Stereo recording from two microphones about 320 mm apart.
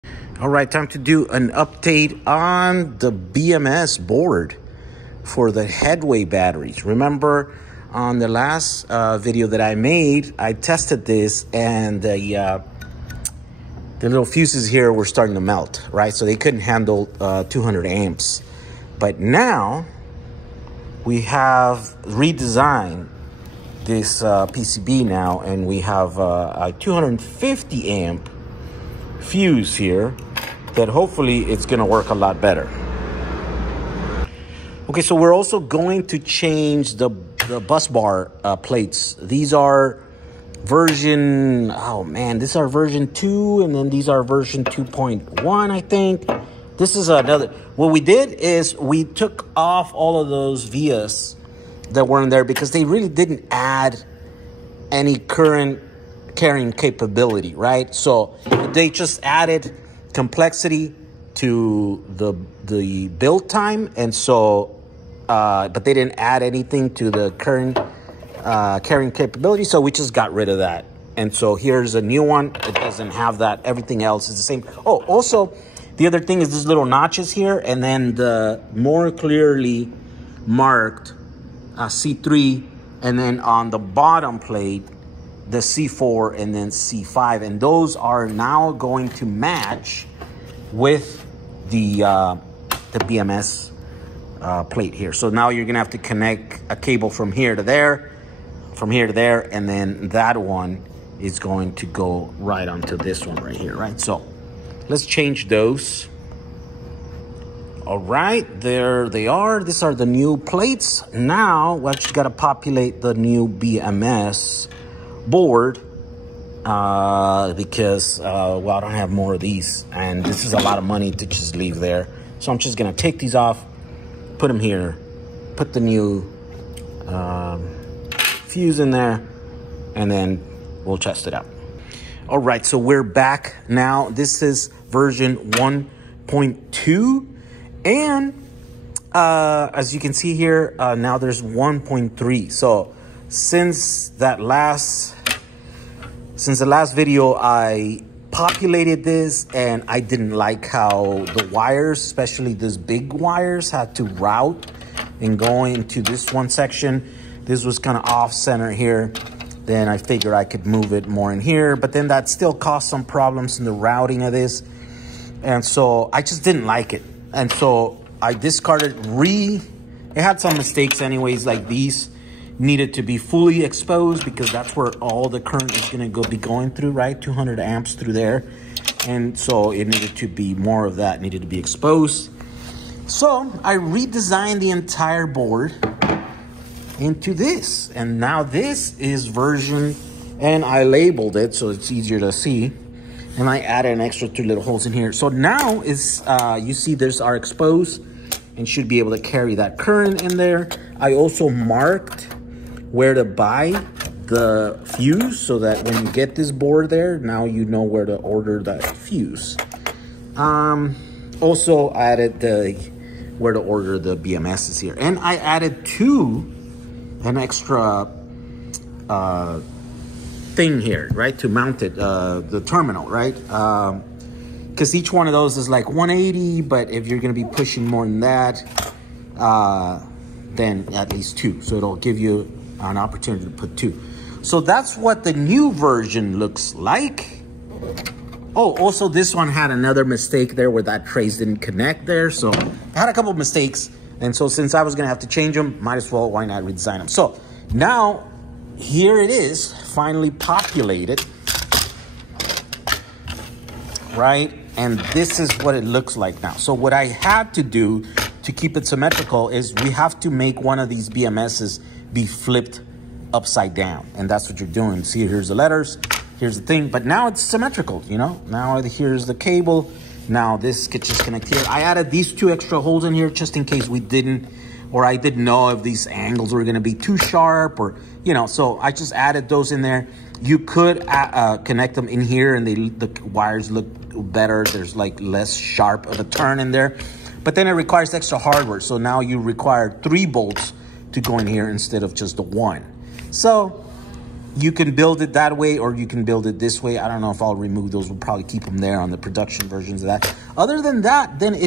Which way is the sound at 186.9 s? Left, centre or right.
Centre.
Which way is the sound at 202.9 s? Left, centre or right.
Centre.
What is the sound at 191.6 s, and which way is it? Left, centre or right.
Speech, centre.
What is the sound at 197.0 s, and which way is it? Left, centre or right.
Speech, right.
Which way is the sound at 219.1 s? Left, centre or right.
Centre.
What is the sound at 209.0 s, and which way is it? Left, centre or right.
Speech, centre.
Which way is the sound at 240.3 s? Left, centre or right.
Right.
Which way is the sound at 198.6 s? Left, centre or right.
Centre.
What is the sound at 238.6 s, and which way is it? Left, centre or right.
A man's voice, centre.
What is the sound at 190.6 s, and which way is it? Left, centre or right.
Speech, right.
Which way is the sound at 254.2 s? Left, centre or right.
Centre.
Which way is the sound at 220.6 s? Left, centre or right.
Centre.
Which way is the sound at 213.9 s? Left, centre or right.
Centre.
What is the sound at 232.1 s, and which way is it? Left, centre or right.
A man's voice, centre.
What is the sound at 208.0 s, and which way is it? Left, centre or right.
Speech, centre.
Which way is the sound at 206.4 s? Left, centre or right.
Right.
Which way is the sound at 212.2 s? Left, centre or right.
Centre.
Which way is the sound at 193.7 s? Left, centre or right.
Centre.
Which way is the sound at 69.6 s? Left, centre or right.
Centre.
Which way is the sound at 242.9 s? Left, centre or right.
Centre.